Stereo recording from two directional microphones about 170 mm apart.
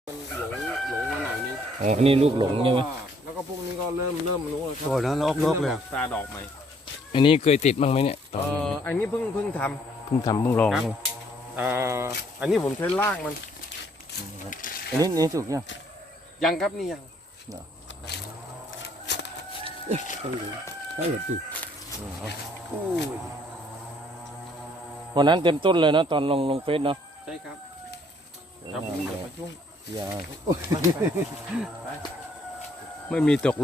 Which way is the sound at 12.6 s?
10° left (ahead or behind).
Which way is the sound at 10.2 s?
20° left (ahead or behind).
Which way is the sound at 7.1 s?
30° left (ahead or behind).